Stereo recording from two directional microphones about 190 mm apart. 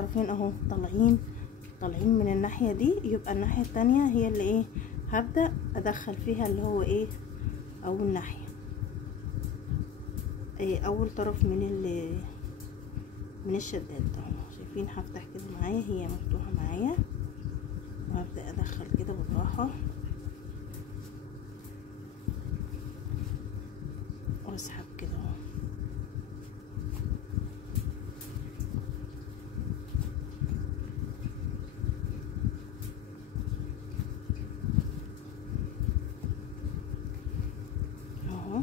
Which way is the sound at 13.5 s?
40° left (ahead or behind).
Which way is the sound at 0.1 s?
45° left (ahead or behind).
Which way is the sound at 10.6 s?
40° left (ahead or behind).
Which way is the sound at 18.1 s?
40° left (ahead or behind).